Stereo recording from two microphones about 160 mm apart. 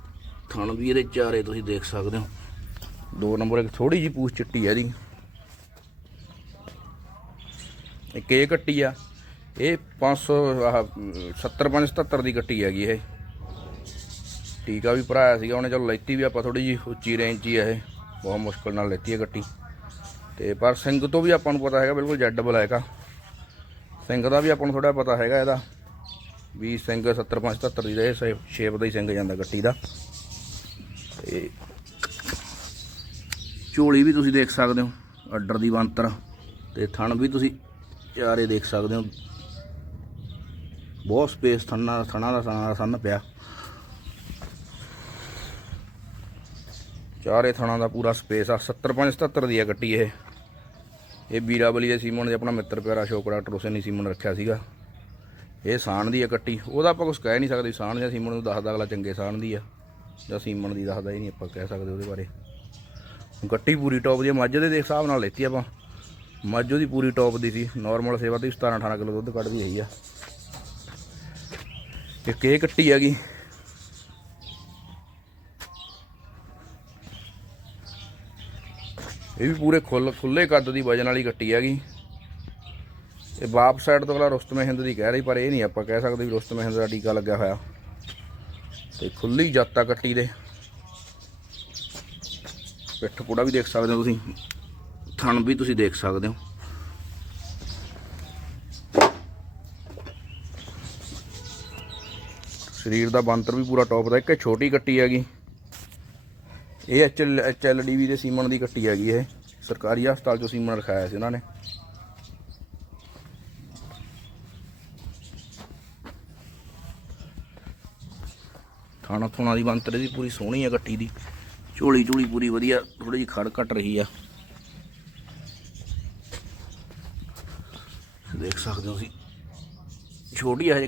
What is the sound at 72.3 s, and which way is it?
Speech, 15° right (ahead or behind).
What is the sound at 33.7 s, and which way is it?
Speech, 15° right (ahead or behind).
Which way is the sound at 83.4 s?
15° right (ahead or behind).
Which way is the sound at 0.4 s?
5° right (ahead or behind).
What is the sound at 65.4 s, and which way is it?
Speech, 10° right (ahead or behind).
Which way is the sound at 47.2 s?
10° right (ahead or behind).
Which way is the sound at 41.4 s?
20° right (ahead or behind).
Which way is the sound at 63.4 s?
15° right (ahead or behind).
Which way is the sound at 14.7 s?
10° right (ahead or behind).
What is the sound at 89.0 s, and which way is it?
Speech, 25° right (ahead or behind).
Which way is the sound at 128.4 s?
10° right (ahead or behind).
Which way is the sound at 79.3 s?
15° right (ahead or behind).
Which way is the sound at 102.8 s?
10° right (ahead or behind).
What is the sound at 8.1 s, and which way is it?
Speech, 15° right (ahead or behind).